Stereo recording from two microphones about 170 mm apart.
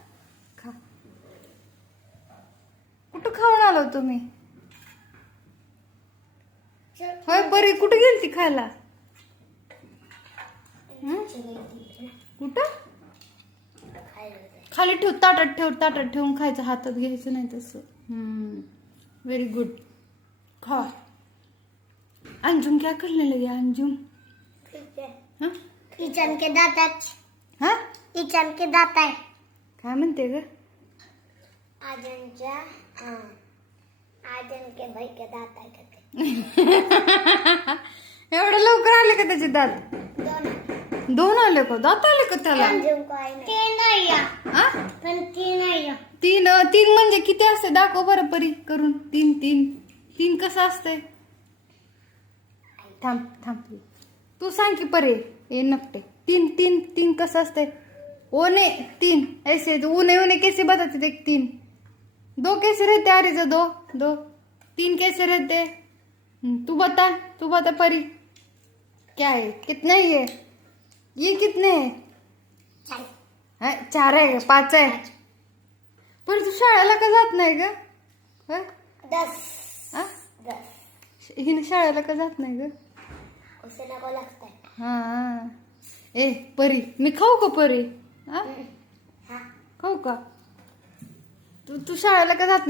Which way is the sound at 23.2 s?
30° left (ahead or behind).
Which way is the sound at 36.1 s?
45° left (ahead or behind).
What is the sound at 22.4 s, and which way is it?
A woman's voice, 35° left (ahead or behind).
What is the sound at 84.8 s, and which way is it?
A woman's voice, 20° left (ahead or behind).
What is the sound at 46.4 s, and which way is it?
A woman's voice, 40° left (ahead or behind).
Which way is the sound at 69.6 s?
25° left (ahead or behind).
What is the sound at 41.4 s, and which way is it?
Speech, 25° left (ahead or behind).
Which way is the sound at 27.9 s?
5° right (ahead or behind).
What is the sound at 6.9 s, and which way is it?
A woman's voice, 20° left (ahead or behind).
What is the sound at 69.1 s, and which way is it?
A child's voice, 25° left (ahead or behind).